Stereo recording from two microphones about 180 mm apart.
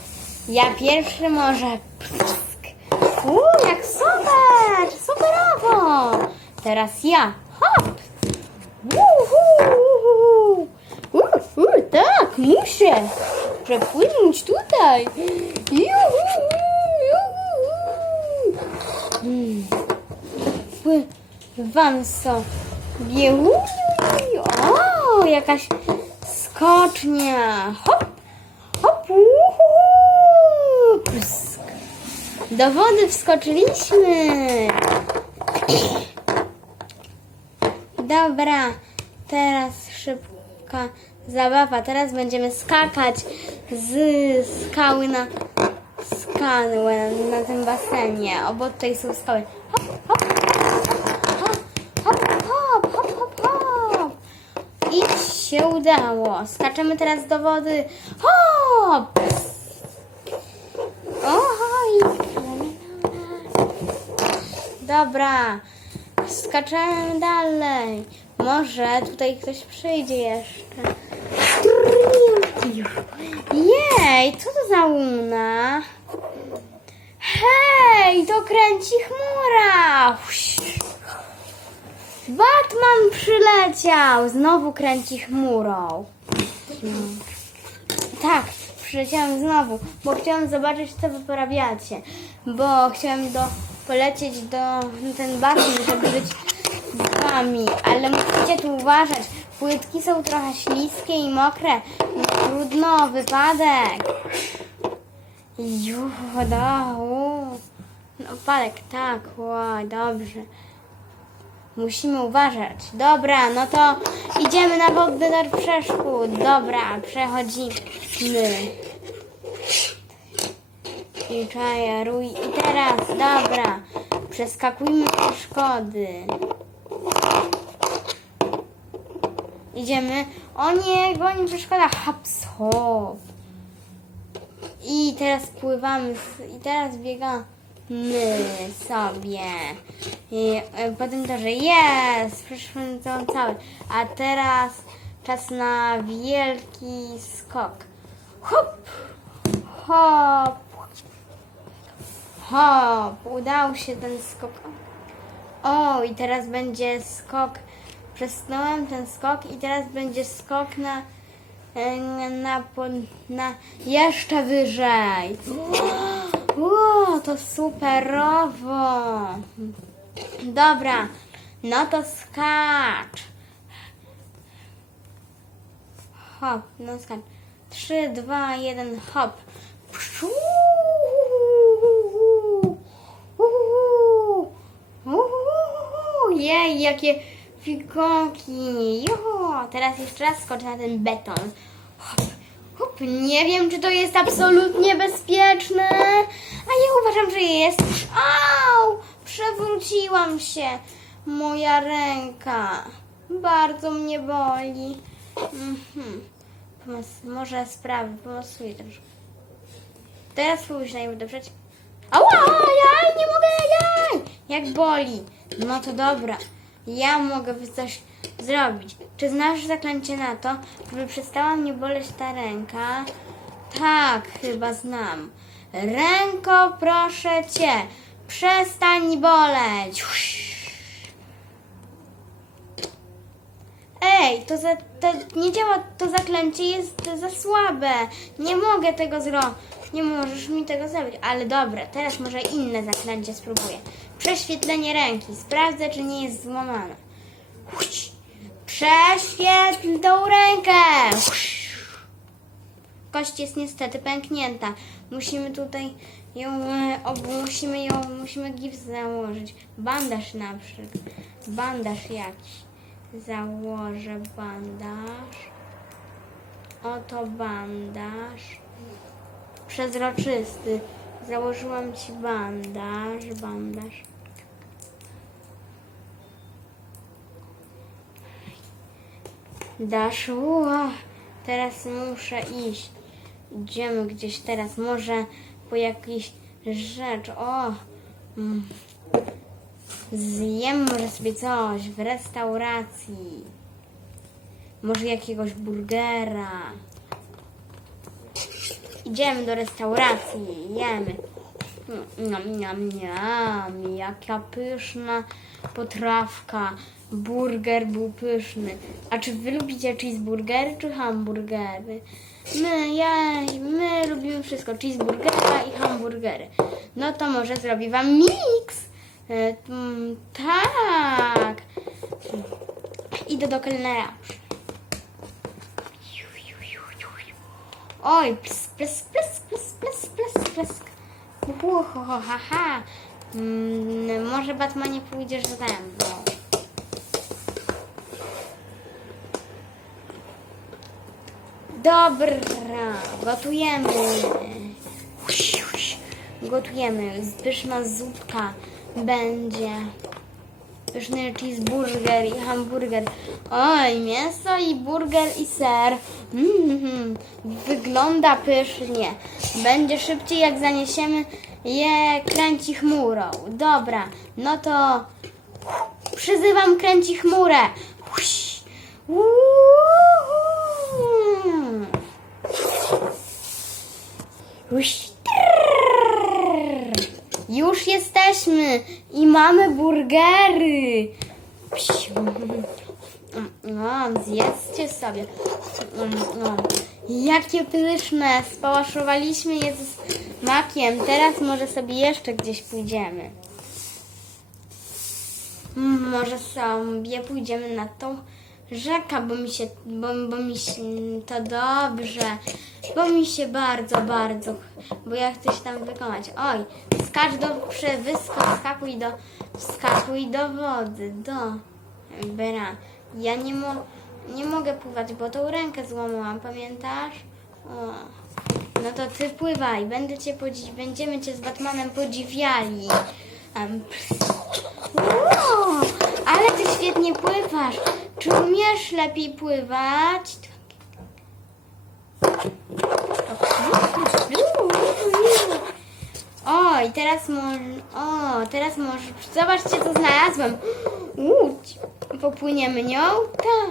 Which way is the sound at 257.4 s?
Centre (ahead or behind).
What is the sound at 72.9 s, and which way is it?
A child's voice, centre (ahead or behind).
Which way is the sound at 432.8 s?
5° right (ahead or behind).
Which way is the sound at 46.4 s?
5° right (ahead or behind).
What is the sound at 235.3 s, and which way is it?
Child singing, centre (ahead or behind).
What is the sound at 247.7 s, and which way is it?
Speech, centre (ahead or behind).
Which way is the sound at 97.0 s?
10° right (ahead or behind).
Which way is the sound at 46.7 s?
Centre (ahead or behind).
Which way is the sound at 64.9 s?
Centre (ahead or behind).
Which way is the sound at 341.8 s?
10° left (ahead or behind).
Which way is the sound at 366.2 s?
Centre (ahead or behind).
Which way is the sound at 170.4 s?
Centre (ahead or behind).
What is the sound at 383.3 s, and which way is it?
A woman's voice, centre (ahead or behind).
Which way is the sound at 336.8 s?
20° left (ahead or behind).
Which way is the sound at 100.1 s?
5° right (ahead or behind).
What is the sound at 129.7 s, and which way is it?
A child's voice, centre (ahead or behind).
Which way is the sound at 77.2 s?
Centre (ahead or behind).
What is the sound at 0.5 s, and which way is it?
Speech, 5° right (ahead or behind).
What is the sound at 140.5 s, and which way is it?
A woman's voice, centre (ahead or behind).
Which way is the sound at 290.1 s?
Centre (ahead or behind).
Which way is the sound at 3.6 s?
Centre (ahead or behind).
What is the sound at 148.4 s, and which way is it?
Gasp, centre (ahead or behind).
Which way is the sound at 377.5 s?
Centre (ahead or behind).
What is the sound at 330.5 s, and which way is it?
Speech, centre (ahead or behind).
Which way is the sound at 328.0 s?
Centre (ahead or behind).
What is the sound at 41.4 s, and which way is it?
A woman's voice, centre (ahead or behind).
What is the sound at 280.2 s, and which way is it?
Speech, centre (ahead or behind).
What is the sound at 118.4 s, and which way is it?
Speech, 15° right (ahead or behind).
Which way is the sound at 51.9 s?
5° right (ahead or behind).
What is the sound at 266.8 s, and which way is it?
A woman's voice, centre (ahead or behind).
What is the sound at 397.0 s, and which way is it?
A woman's voice, centre (ahead or behind).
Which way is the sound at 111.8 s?
5° right (ahead or behind).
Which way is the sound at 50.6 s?
20° right (ahead or behind).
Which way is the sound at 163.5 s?
5° right (ahead or behind).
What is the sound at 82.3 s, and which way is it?
A child's voice, 5° right (ahead or behind).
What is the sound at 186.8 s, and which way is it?
Speech, 5° right (ahead or behind).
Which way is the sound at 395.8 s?
Centre (ahead or behind).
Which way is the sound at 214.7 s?
Centre (ahead or behind).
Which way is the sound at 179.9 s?
Centre (ahead or behind).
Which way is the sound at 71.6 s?
15° left (ahead or behind).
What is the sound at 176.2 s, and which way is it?
A woman's voice, centre (ahead or behind).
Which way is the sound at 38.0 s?
Centre (ahead or behind).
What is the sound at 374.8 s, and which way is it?
Theremin, centre (ahead or behind).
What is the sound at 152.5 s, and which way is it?
A woman's voice, centre (ahead or behind).